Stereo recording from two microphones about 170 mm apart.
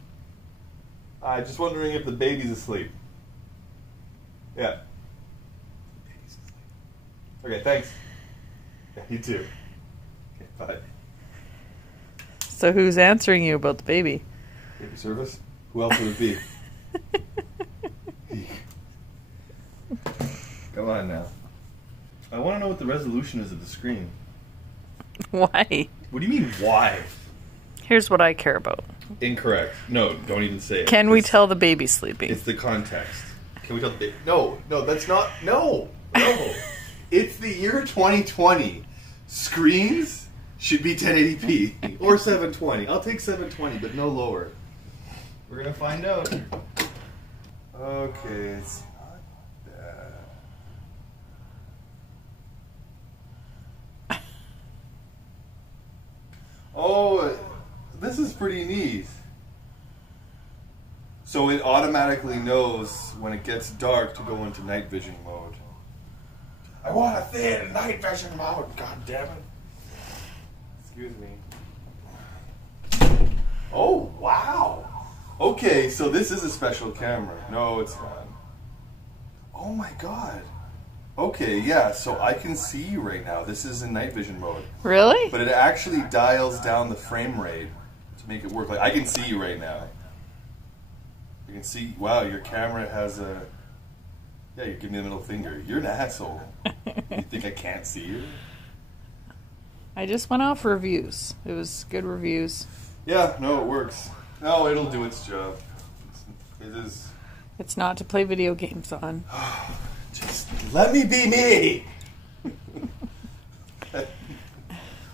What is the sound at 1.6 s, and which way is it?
Speech, 25° left (ahead or behind).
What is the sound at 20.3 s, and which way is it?
Drawer open or close, centre (ahead or behind).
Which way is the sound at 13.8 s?
10° left (ahead or behind).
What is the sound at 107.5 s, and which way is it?
A woman's voice, centre (ahead or behind).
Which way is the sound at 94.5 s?
10° left (ahead or behind).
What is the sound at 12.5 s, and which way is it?
Speech, 10° left (ahead or behind).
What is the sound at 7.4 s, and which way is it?
Speech, 30° left (ahead or behind).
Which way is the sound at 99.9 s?
Centre (ahead or behind).